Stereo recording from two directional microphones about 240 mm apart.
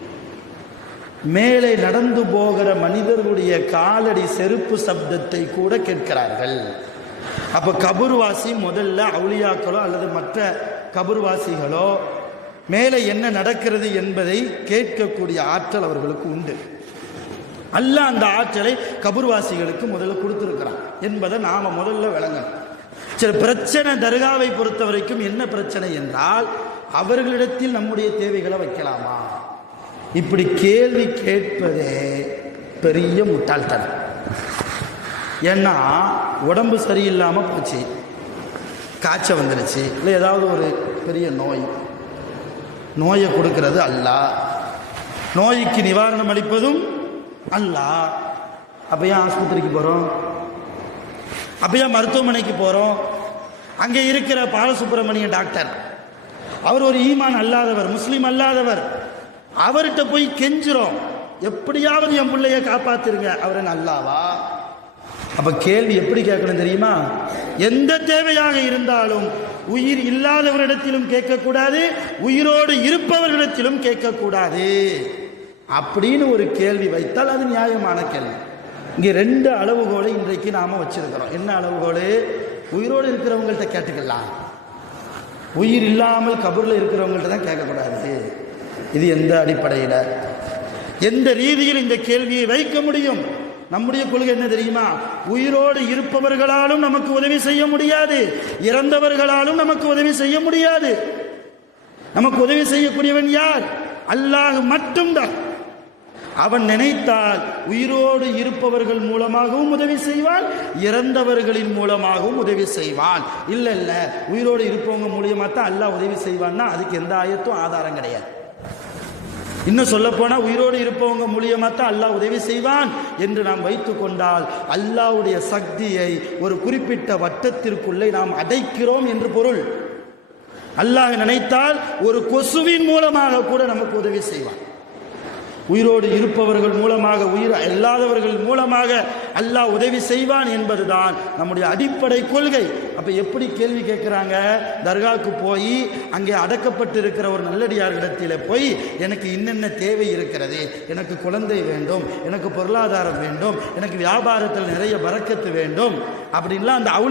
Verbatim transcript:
மேலே நடந்து போகிற மனிதர்களுடைய காலடி செருப்பு சப்தத்தை கூட கேட்கிறார்கள். அப்போ கபூர்வாசி முதல்ல அவுலியாக்களோ அல்லது மற்ற கபூர்வாசிகளோ மேலே என்ன நடக்கிறது என்பதை கேட்கக்கூடிய ஆற்றல் அவர்களுக்கு உண்டு. அல்லாஹ் அந்த ஆற்றலை கபூர்வாசிகளுக்கு முதல்ல கொடுத்துருக்கிறான் என்பதை நாம முதல்ல விளங்கணும். சரி, பிரச்சனை தர்காவை பொறுத்த வரைக்கும் என்ன பிரச்சனை என்றால், அவர்களிடத்தில் நம்முடைய தேவைகளை வைக்கலாமா? இப்படி கேள்வி கேட்பதே பெரிய முட்டாள்தனம். ஏன்னா உடம்பு சரியில்லாமல் போச்சு, காய்ச்சல் வந்துடுச்சு, இல்லை ஏதாவது ஒரு பெரிய நோய், நோயை கொடுக்கிறது அல்லாஹ், நோய்க்கு நிவாரணம் அளிப்பதும் அல்லாஹ். அப்போ ஏன் ஆஸ்பத்திரிக்கு போகிறோம்? அப்போ ஏன் மருத்துவமனைக்கு போகிறோம்? அங்கே இருக்கிற பாலசுப்ரமணிய டாக்டர், அவர் ஒரு ஈமான் அல்லாதவர், முஸ்லீம் அல்லாதவர், அவர்கிட்ட போய் கெஞ்சுறோம், எப்படியாவது என் பிள்ளைய காப்பாத்திருங்க. அவரை அல்லாவா? அப்ப கேள்வி எப்படி கேட்கணும் தெரியுமா? எந்த தேவையாக இருந்தாலும் உயிர் இல்லாதவரிடத்திலும் கேட்கக்கூடாது, உயிரோடு இருப்பவர்களிடத்திலும் கேட்கக்கூடாது அப்படின்னு ஒரு கேள்வி வைத்தால் அது நியாயமான கேள்வி. இங்கே ரெண்டு அளவுகோலை இன்றைக்கு நாம வச்சிருக்கிறோம். என்ன அளவுகோல்? உயிரோடு இருக்கிறவங்கள்ட்ட கேட்டுக்கலாம், உயிர் இல்லாமல் கபூர்ல இருக்கிறவங்கள்ட்ட தான் கேட்கக்கூடாது. இது எந்த அடிப்படையில், எந்த ரீதியில் இந்த கேள்வியை வைக்க முடியும்? நம்முடைய கொள்கை என்ன தெரியுமா? உயிரோடு இருப்பவர்களாலும் நமக்கு உதவி செய்ய முடியாது, இறந்தவர்களாலும் நமக்கு உதவி செய்ய முடியாது. நமக்கு உதவி செய்யக்கூடியவன் யார்? அல்லாஹ் மட்டும்தான். அவன் நினைத்தால் உயிரோடு இருப்பவர்கள் மூலமாகவும் உதவி செய்வான், இறந்தவர்களின் மூலமாகவும் உதவி செய்வான். இல்ல இல்ல உயிரோடு இருப்பவங்க மூலியமா தான் அல்லாஹ் உதவி செய்வான்னா அதுக்கு எந்த ஆயத்தும் ஆதாரம் கிடையாது. இன்னும் சொல்ல போனா உயிரோடு இருப்பவங்க மூலியமா தான் அல்லாஹ் உதவி செய்வான் என்று நாம் வைத்து கொண்டால் அல்லாஹ்வுடைய சக்தியை ஒரு குறிப்பிட்ட வட்டத்திற்குள்ளே நாம் அடைக்கிறோம் என்று பொருள். அல்லாஹ் நினைத்தால் ஒரு கொசுவின் மூலமாக கூட நமக்கு உதவி செய்வான். உயிரோடு இருப்பவர்கள் மூலமாக, உயிர் இல்லாதவர்கள் மூலமாக அல்லாஹ் உதவி செய்வான் என்பதுதான் நம்முடைய அடிப்படை கொள்கை. அப்ப எப்படி கேள்வி கேட்கிறாங்க? தர்காவுக்கு போய் அங்கே அடக்கப்பட்டு இருக்கிற ஒரு நல்லடியார்களிடத்தில் போய் எனக்கு இன்னென்ன தேவை இருக்கிறது, எனக்கு குழந்தை வேண்டும், எனக்கு பொருளாதாரம் வேண்டும், எனக்கு வியாபாரத்தில் நிறைய பரக்கத்து வேண்டும் அப்படின்லாம் அந்த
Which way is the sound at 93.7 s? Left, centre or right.
Left.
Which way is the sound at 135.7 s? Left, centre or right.
Left.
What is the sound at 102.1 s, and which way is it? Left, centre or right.
A man's voice, left.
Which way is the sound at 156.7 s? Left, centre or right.
Left.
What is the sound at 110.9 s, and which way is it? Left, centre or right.
A man's voice, left.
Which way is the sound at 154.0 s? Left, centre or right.
Left.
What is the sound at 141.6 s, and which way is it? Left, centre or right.
A man's voice, left.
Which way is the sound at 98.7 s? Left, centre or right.
Left.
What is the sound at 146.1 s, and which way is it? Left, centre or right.
A man's voice, left.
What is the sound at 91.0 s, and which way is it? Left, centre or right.
A man's voice, left.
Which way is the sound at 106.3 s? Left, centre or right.
Left.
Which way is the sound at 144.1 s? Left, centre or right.
Left.